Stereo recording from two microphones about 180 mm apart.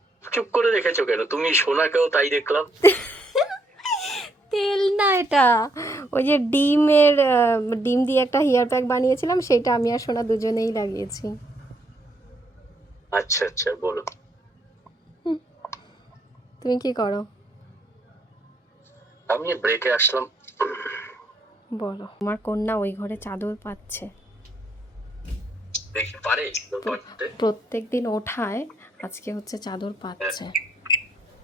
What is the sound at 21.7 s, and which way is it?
A woman's voice, 25° left (ahead or behind).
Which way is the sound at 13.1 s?
15° left (ahead or behind).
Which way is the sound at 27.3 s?
20° left (ahead or behind).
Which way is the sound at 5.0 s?
15° right (ahead or behind).